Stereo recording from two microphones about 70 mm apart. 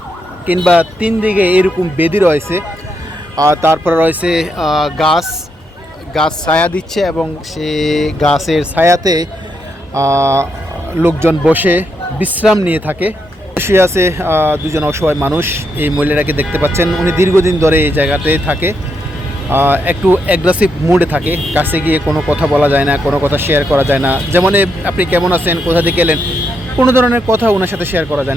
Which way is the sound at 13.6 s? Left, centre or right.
Right.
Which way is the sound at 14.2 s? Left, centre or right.
Right.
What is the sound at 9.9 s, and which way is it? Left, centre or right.
Mantra, right.